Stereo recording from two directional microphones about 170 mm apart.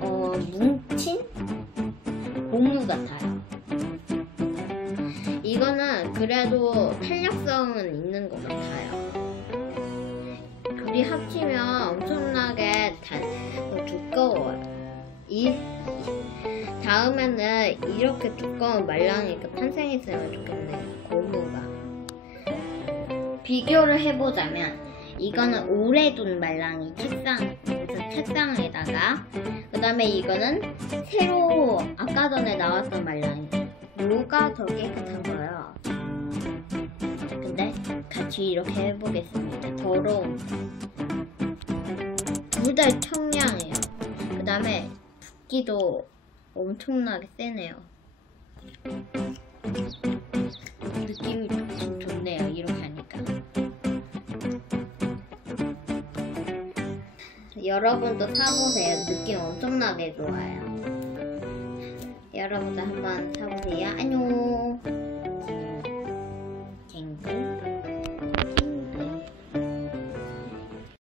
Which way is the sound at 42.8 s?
Centre (ahead or behind).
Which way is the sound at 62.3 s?
55° left (ahead or behind).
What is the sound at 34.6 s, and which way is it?
Speech, centre (ahead or behind).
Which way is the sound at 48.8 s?
Centre (ahead or behind).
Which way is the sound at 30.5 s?
Centre (ahead or behind).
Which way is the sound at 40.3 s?
Centre (ahead or behind).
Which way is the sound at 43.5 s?
Centre (ahead or behind).